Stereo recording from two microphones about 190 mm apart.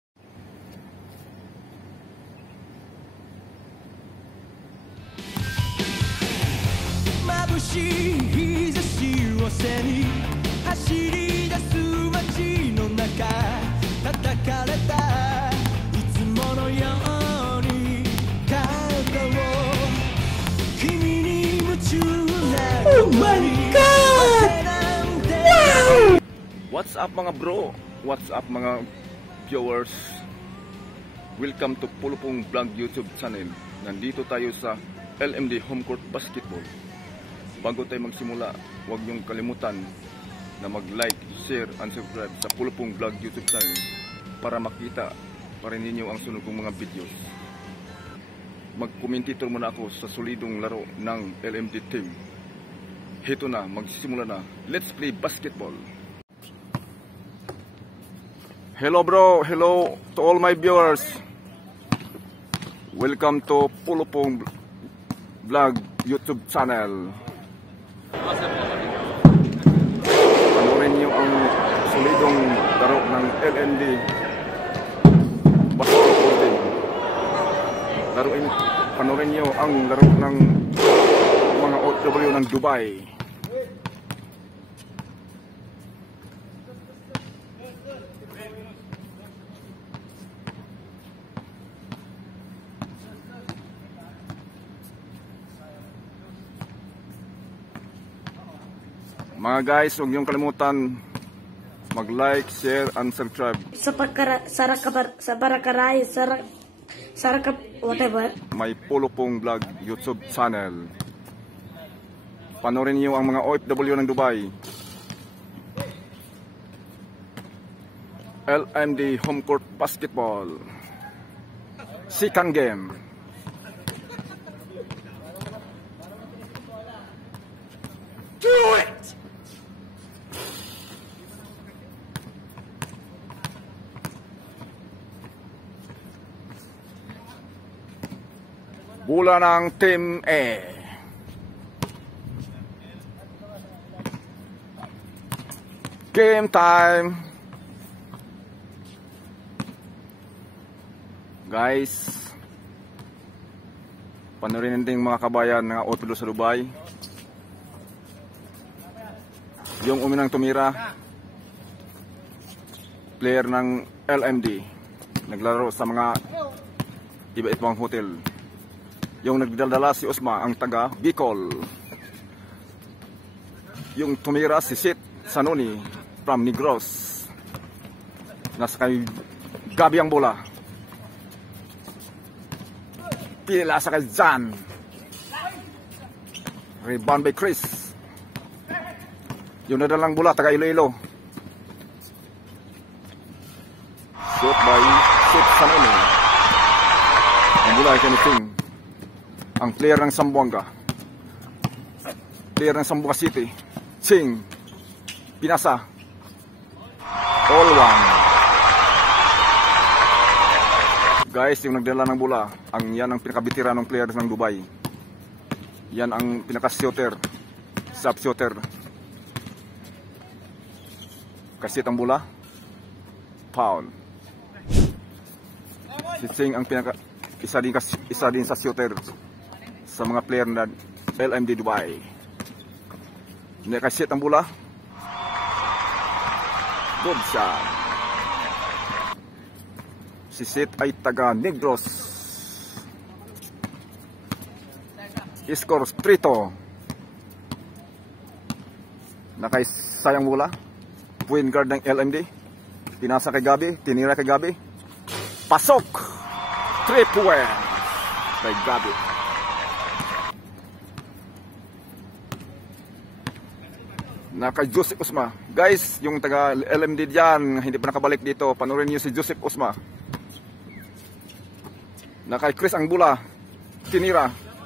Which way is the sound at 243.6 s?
20° left (ahead or behind).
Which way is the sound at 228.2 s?
10° right (ahead or behind).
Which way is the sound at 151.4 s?
Centre (ahead or behind).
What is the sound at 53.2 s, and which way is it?
Speech, 5° right (ahead or behind).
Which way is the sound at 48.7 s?
10° right (ahead or behind).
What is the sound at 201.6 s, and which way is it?
Basketball bounce, 10° left (ahead or behind).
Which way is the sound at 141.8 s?
Centre (ahead or behind).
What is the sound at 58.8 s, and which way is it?
Speech, 5° left (ahead or behind).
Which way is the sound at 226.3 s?
5° left (ahead or behind).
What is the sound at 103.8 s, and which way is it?
A woman's voice, 10° right (ahead or behind).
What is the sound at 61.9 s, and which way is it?
Basketball bounce, 5° left (ahead or behind).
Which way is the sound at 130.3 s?
10° right (ahead or behind).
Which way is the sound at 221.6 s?
Centre (ahead or behind).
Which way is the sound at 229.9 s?
Centre (ahead or behind).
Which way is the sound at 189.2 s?
Centre (ahead or behind).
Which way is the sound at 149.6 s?
10° left (ahead or behind).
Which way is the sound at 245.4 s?
Centre (ahead or behind).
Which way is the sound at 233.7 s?
Centre (ahead or behind).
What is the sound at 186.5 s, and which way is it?
Speech, centre (ahead or behind).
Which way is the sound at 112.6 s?
Centre (ahead or behind).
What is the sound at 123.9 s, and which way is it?
Basketball bounce, 20° left (ahead or behind).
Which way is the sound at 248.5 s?
30° left (ahead or behind).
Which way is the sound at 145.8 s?
Centre (ahead or behind).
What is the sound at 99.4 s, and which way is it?
Speech, centre (ahead or behind).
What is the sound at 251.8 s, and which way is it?
Speech, 5° right (ahead or behind).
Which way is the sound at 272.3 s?
Centre (ahead or behind).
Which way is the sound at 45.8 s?
Centre (ahead or behind).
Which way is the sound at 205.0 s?
Centre (ahead or behind).